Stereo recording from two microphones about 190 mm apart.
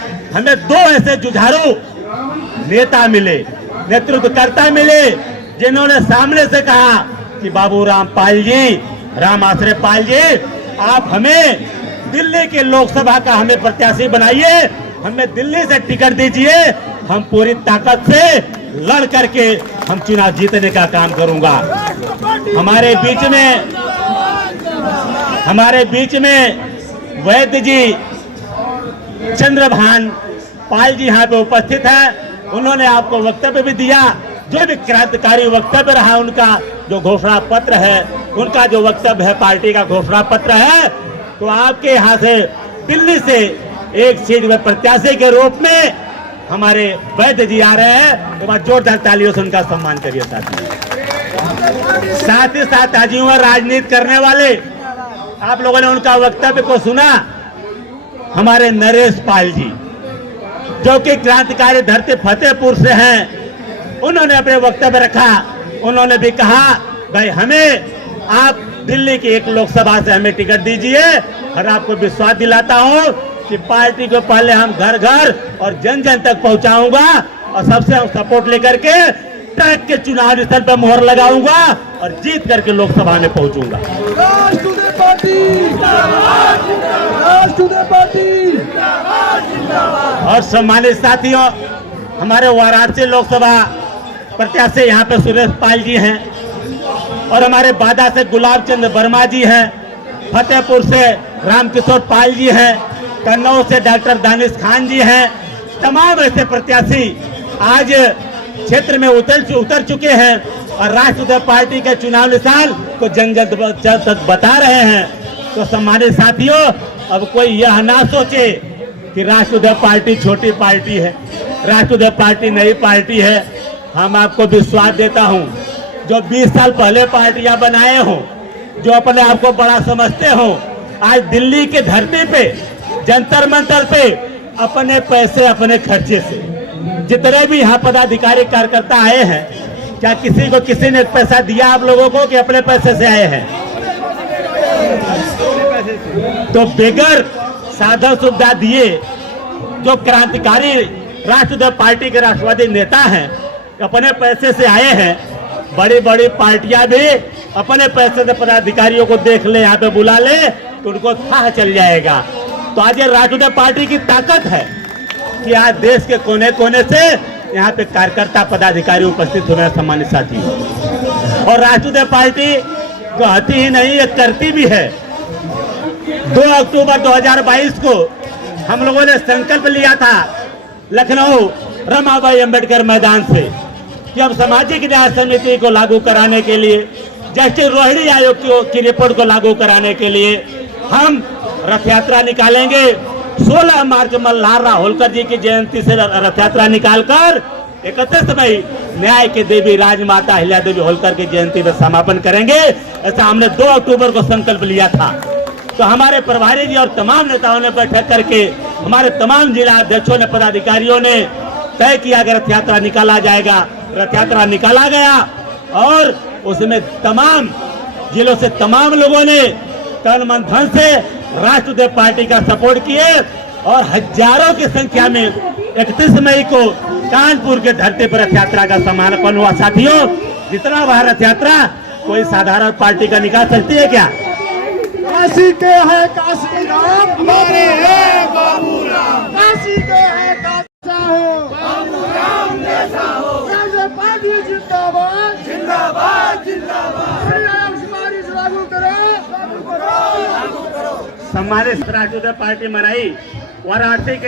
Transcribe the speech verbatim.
हमें दो ऐसे जुझारू नेता मिले, नेतृत्वकर्ता मिले, जिन्होंने सामने से कहा कि बाबू रामपाल जी, राम आश्रय पाल जी, आप हमें दिल्ली के लोकसभा का हमें प्रत्याशी बनाइए, हमें दिल्ली से टिकट दीजिए, हम पूरी ताकत से लड़ करके हम चुनाव जीतने का काम करूंगा। हमारे बीच में हमारे बीच में वैद्य जी, चंद्रभान पाल जी यहाँ पे उपस्थित है। उन्होंने आपको वक्तव्य भी दिया, जो भी क्रांतिकारी वक्तव्य रहा उनका, जो घोषणा पत्र है, उनका जो वक्तव्य है, पार्टी का घोषणा पत्र है, तो आपके यहाँ से दिल्ली से एक सीट में प्रत्याशी के रूप में हमारे वैद्य जी आ रहे हैं। तो बार जोरदार तालियों से उनका सम्मान करिए। साथी साथ ही साथ आजीवन राजनीति करने वाले, आप लोगों ने उनका वक्तव्य को सुना, हमारे नरेश पाल जी, जो कि क्रांतिकारी धरती फतेहपुर से हैं, उन्होंने अपने वक्तव्य रखा। उन्होंने भी कहा, भाई हमें आप दिल्ली की एक लोकसभा से हमें टिकट दीजिए, और आपको विश्वास दिलाता हूं कि पार्टी को पहले हम घर घर और जन जन तक पहुंचाऊंगा, और सबसे हम सपोर्ट लेकर के ट्रैक के चुनाव स्थल पर मोहर लगाऊंगा और जीत करके लोकसभा में पहुंचूंगा। और सम्मानित साथियों, हमारे वाराणसी लोकसभा प्रत्याशी यहाँ पे सुरेश पाल जी हैं, और हमारे बादा से गुलाब चंद वर्मा जी हैं, फतेहपुर से रामकिशोर पाल जी हैं, कन्नौज से डॉक्टर दानिश खान जी हैं। तमाम ऐसे प्रत्याशी आज क्षेत्र में उतर उतर चुके हैं और राष्ट्रीय पार्टी के चुनाव निशान को जन जन तक बता रहे हैं। तो सम्मानित साथियों, अब कोई यह ना सोचे कि राष्ट्रीय पार्टी छोटी पार्टी है, राष्ट्रीय पार्टी नई पार्टी है। हम आपको विश्वास देता हूं, जो बीस साल पहले पार्टियां बनाए हों, जो अपने आप को बड़ा समझते हों, आज दिल्ली के धरती पे, जंतर मंतर पे, अपने पैसे अपने खर्चे से जितने भी यहाँ पदाधिकारी कार्यकर्ता आए हैं, क्या किसी को किसी ने पैसा दिया आप लोगों को कि अपने पैसे से आए हैं? तो बेगर साधन सुविधा दिए जो क्रांतिकारी राष्ट्रीय पार्टी के राष्ट्रवादी नेता हैं, अपने पैसे से आए हैं। बड़ी बड़ी पार्टियां भी अपने पैसे से पदाधिकारियों को देख ले, यहाँ पे बुला ले, तो उनको था चल जाएगा। तो आज ये राष्ट्रीय पार्टी की ताकत है कि आज देश के कोने कोने से यहाँ पे कार्यकर्ता पदाधिकारी उपस्थित हुए हैं। सम्मानित साथी, और राष्ट्रीय पार्टी कहती ही नहीं, ये करती भी है। दो अक्टूबर दो हजार बाईस को हम लोगों ने संकल्प लिया था लखनऊ रमाबाई अंबेडकर मैदान से कि हम सामाजिक न्याय समिति को लागू कराने के लिए, जस्टिस रोहिणी आयोग की रिपोर्ट को लागू कराने के लिए हम रथ यात्रा निकालेंगे। सोलह मार्च मल्हार होलकर जी की जयंती से रथ यात्रा निकालकर इकतीस मई न्याय के देवी राजमाता अहिल्या देवी होलकर की जयंती में समापन करेंगे। ऐसा हमने दो अक्टूबर को संकल्प लिया था। तो हमारे प्रभारी जी और तमाम नेताओं ने बैठक करके, हमारे तमाम जिला अध्यक्षों ने, पदाधिकारियों ने तय किया कि रथ यात्रा निकाला जाएगा। रथ यात्रा निकाला गया और उसमें तमाम जिलों से तमाम लोगों ने तन मन धन से राष्ट्रीय पार्टी का सपोर्ट किए और हजारों की संख्या में इकतीस मई को कानपुर के धरती पर रथ यात्रा का समापन हुआ। साथियों, जितना वह रथ यात्रा कोई साधारण पार्टी का निकाल सकती है क्या? काशी के है काशी राम हमारे है बाबू राम, काशी के है काशी हो बाबू राम जैसा हो। पार्टी जिंदाबाद जिंदाबाद जिंदाबाद, लागू करो लागू करो लागू करो। सम्मानित राष्ट्रीय पार्टी मनाई वाराणसी के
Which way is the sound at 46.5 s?
40° right (ahead or behind).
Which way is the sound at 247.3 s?
55° left (ahead or behind).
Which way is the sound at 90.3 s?
40° right (ahead or behind).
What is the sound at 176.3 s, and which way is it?
A man's voice, 40° right (ahead or behind).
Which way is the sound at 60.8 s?
35° right (ahead or behind).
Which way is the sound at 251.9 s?
55° right (ahead or behind).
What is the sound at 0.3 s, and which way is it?
A man's voice, 35° right (ahead or behind).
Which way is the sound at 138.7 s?
35° right (ahead or behind).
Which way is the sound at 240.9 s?
45° left (ahead or behind).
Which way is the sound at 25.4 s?
40° right (ahead or behind).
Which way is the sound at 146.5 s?
40° right (ahead or behind).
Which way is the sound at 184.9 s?
35° right (ahead or behind).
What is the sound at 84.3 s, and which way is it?
A man's voice, 40° right (ahead or behind).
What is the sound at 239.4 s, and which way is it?
A man's voice, 45° right (ahead or behind).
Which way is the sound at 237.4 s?
45° left (ahead or behind).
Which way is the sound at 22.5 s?
40° right (ahead or behind).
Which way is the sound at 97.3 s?
40° right (ahead or behind).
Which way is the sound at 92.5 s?
40° right (ahead or behind).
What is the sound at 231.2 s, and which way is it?
A man's voice, 35° right (ahead or behind).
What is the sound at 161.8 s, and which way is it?
A man's voice, 35° right (ahead or behind).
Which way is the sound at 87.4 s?
35° right (ahead or behind).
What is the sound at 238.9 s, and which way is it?
Battle cry, 45° left (ahead or behind).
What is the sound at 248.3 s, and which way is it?
Chatter, 55° left (ahead or behind).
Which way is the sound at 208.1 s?
35° right (ahead or behind).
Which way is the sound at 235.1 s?
45° right (ahead or behind).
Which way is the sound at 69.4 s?
40° right (ahead or behind).